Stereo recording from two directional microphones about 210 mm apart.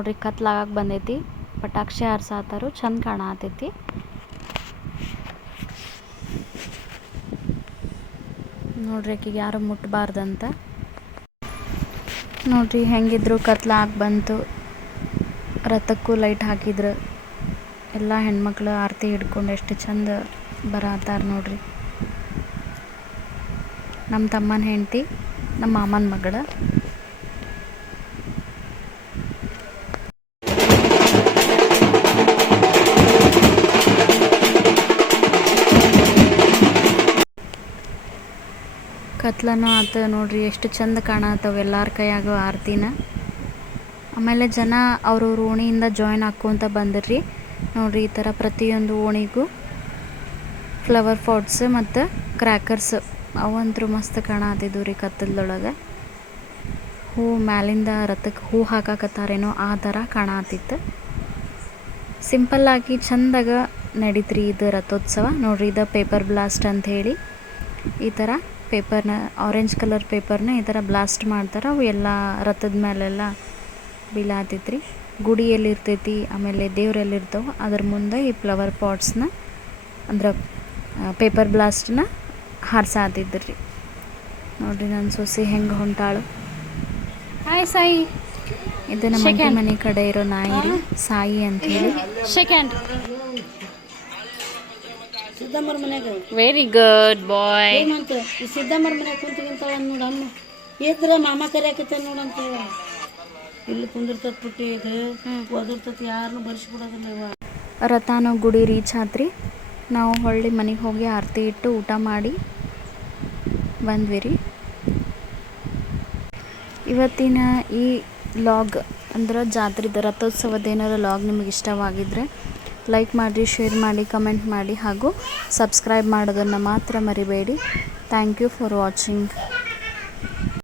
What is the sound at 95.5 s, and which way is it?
A woman's voice, 35° left (ahead or behind).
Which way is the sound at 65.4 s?
10° left (ahead or behind).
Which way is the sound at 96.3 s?
15° left (ahead or behind).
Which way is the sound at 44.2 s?
15° left (ahead or behind).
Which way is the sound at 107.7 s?
15° left (ahead or behind).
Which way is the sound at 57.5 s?
15° left (ahead or behind).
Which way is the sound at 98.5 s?
40° left (ahead or behind).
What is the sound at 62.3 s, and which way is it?
A woman's voice, 10° left (ahead or behind).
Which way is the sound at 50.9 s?
10° left (ahead or behind).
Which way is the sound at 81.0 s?
10° left (ahead or behind).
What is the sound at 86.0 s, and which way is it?
A woman's voice, 10° left (ahead or behind).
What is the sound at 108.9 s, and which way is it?
Speech, 10° left (ahead or behind).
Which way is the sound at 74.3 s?
15° left (ahead or behind).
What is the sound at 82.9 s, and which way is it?
A woman's voice, 10° left (ahead or behind).